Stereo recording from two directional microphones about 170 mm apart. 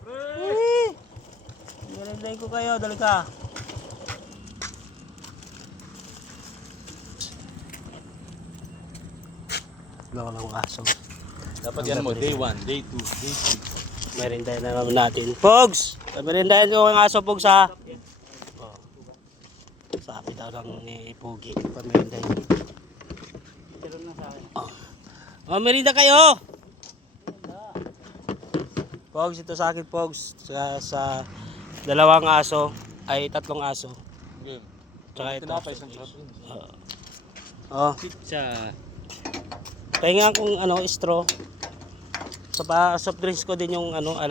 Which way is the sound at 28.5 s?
25° left (ahead or behind).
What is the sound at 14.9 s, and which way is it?
Speech, 30° right (ahead or behind).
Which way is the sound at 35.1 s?
35° right (ahead or behind).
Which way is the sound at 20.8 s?
35° right (ahead or behind).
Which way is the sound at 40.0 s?
40° right (ahead or behind).